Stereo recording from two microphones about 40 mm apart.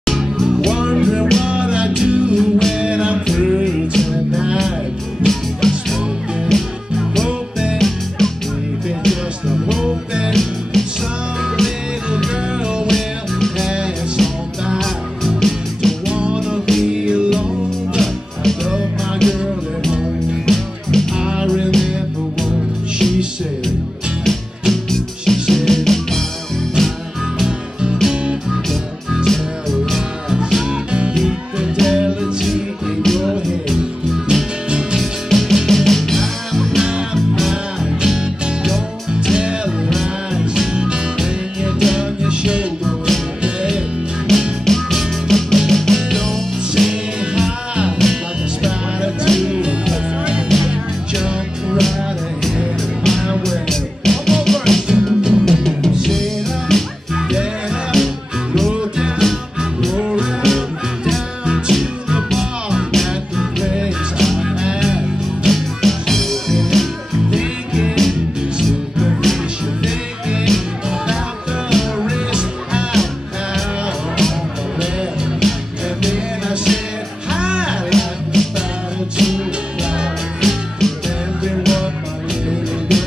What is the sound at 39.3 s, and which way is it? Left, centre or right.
Music, right.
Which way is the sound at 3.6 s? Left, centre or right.
Centre.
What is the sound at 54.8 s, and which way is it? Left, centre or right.
Music, centre.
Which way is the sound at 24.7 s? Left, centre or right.
Centre.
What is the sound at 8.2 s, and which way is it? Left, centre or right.
Music, centre.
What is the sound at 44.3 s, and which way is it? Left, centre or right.
Music, centre.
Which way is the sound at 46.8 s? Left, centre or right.
Centre.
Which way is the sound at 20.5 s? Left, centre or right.
Centre.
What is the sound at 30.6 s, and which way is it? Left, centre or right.
Music, right.